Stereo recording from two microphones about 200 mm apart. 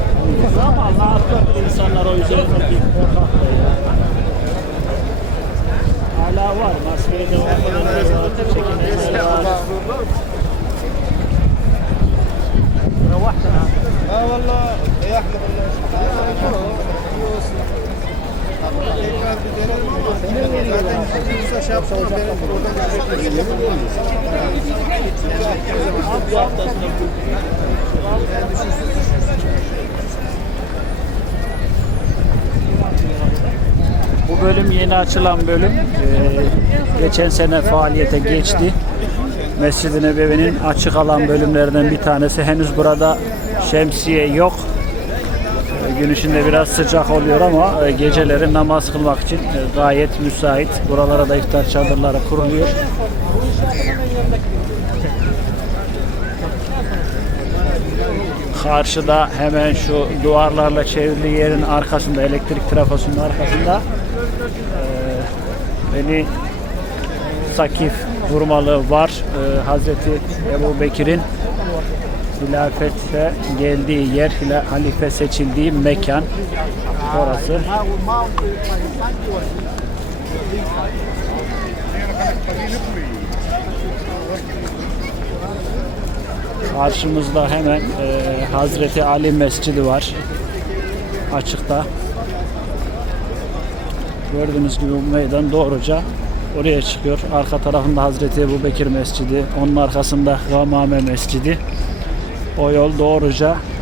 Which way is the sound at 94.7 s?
25° right (ahead or behind).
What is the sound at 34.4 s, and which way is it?
Speech, 15° right (ahead or behind).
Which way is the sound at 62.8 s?
5° left (ahead or behind).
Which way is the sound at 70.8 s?
Centre (ahead or behind).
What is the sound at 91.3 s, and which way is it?
Speech, 25° right (ahead or behind).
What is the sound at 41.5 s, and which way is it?
Speech, 10° right (ahead or behind).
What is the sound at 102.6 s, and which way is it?
Speech, 40° right (ahead or behind).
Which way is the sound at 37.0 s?
15° right (ahead or behind).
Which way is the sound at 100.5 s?
45° right (ahead or behind).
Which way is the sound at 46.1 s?
5° right (ahead or behind).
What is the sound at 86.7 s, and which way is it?
Speech, 20° right (ahead or behind).